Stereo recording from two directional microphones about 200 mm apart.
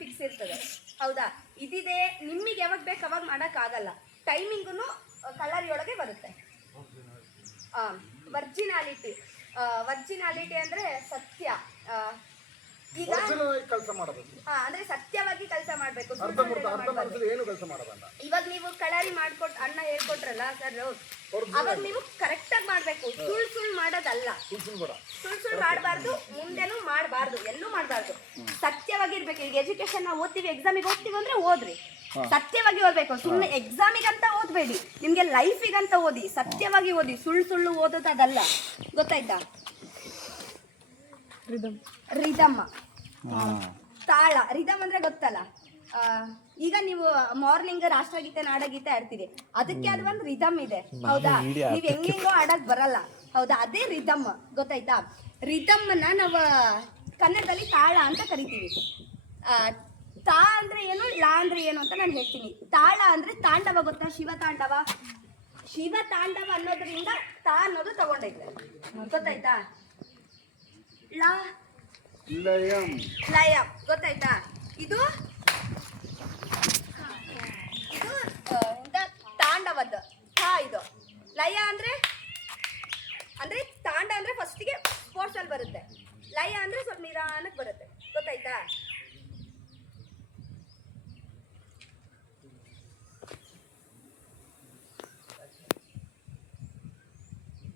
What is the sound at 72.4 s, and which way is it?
Speech, 55° right (ahead or behind).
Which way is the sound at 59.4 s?
50° right (ahead or behind).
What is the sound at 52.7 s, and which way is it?
A woman's voice, 45° right (ahead or behind).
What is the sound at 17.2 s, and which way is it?
A woman's voice, 25° right (ahead or behind).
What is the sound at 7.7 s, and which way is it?
A woman's voice, 15° right (ahead or behind).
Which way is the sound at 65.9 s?
40° right (ahead or behind).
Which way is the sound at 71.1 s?
55° right (ahead or behind).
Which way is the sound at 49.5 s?
45° right (ahead or behind).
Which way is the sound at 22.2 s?
5° left (ahead or behind).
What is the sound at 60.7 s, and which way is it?
A woman's voice, 50° right (ahead or behind).